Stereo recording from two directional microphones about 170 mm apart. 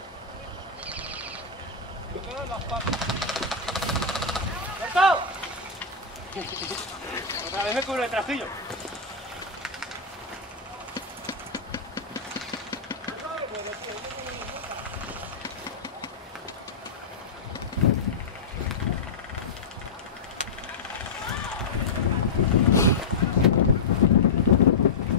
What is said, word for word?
¡Cortado! Otra vez me cubro el trastillo.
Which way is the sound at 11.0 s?
20° left (ahead or behind).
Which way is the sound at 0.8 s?
10° right (ahead or behind).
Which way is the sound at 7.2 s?
15° left (ahead or behind).